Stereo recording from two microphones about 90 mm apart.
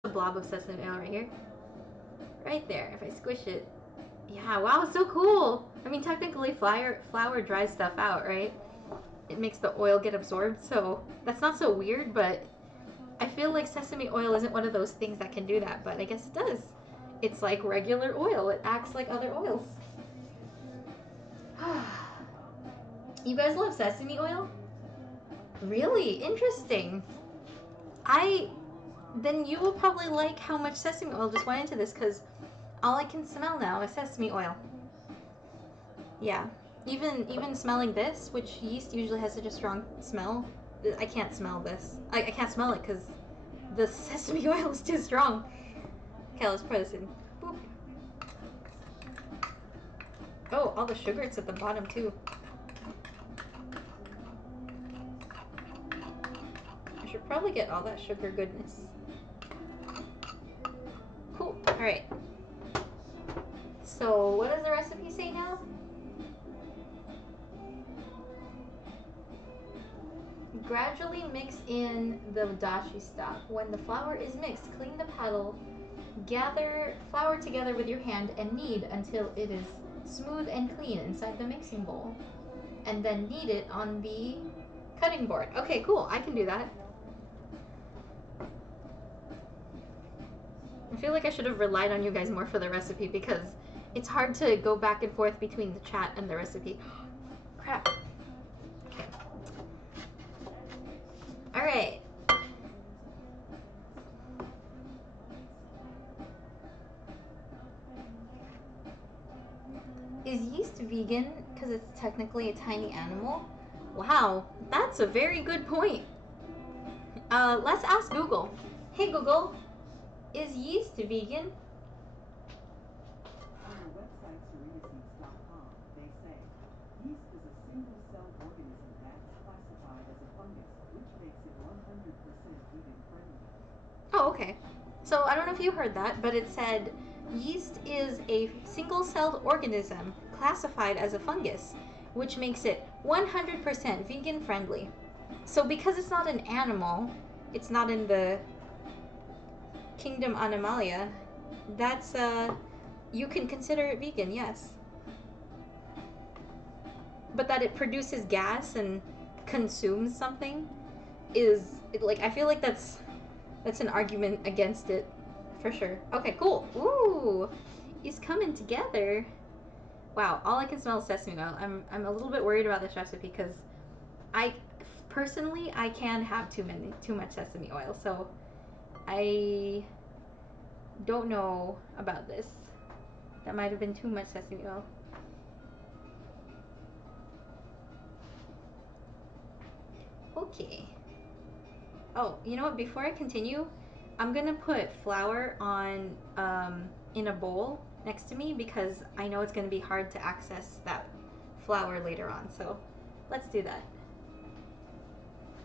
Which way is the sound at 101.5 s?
Centre (ahead or behind).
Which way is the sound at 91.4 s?
5° right (ahead or behind).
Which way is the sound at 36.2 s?
5° right (ahead or behind).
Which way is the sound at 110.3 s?
5° left (ahead or behind).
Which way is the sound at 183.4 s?
15° right (ahead or behind).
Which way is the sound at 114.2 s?
Centre (ahead or behind).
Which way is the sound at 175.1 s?
15° right (ahead or behind).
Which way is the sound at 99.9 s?
20° right (ahead or behind).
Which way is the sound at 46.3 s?
5° right (ahead or behind).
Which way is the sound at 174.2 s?
15° right (ahead or behind).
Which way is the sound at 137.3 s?
5° right (ahead or behind).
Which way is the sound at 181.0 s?
10° right (ahead or behind).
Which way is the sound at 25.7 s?
Centre (ahead or behind).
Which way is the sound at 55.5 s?
10° right (ahead or behind).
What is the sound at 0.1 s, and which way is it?
A woman's voice, 15° right (ahead or behind).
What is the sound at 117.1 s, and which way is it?
A woman's voice, 5° right (ahead or behind).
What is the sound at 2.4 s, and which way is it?
A woman's voice, 15° right (ahead or behind).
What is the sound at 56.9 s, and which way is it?
A woman's voice, 5° right (ahead or behind).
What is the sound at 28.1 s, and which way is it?
A woman's voice, 10° right (ahead or behind).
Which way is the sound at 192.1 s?
10° right (ahead or behind).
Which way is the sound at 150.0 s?
Centre (ahead or behind).